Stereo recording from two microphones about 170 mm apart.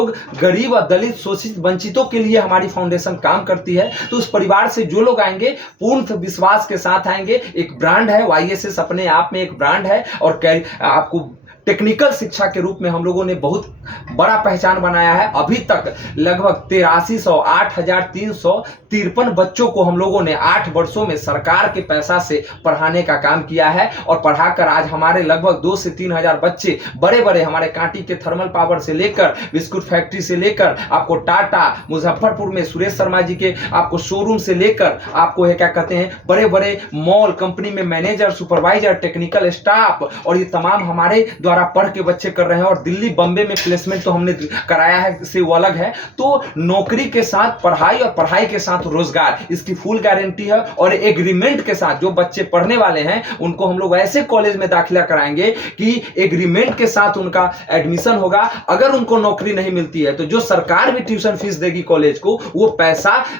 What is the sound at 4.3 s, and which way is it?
Speech, 20° left (ahead or behind).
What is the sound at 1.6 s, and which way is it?
Speech, 20° left (ahead or behind).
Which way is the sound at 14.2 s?
20° left (ahead or behind).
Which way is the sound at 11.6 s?
15° left (ahead or behind).